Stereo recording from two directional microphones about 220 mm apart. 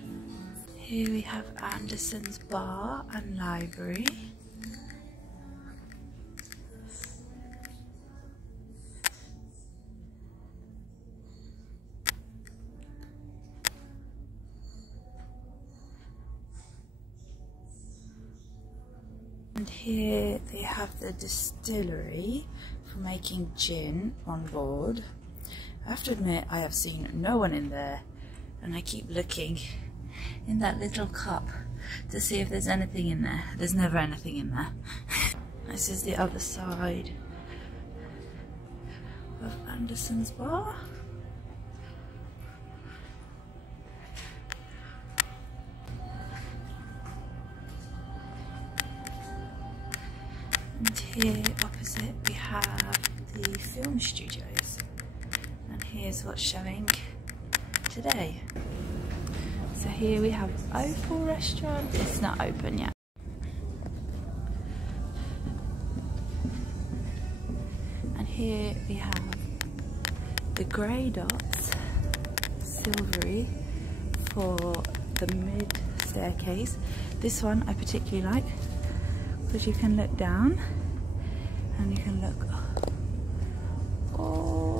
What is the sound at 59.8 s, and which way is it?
A woman's voice, 5° right (ahead or behind).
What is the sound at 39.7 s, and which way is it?
A woman's voice, 15° left (ahead or behind).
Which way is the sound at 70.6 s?
5° left (ahead or behind).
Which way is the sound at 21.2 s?
15° left (ahead or behind).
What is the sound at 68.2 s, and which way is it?
Speech, 5° right (ahead or behind).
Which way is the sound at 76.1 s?
10° left (ahead or behind).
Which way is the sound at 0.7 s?
Centre (ahead or behind).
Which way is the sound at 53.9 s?
5° right (ahead or behind).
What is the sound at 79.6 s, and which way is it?
A woman's voice, 10° right (ahead or behind).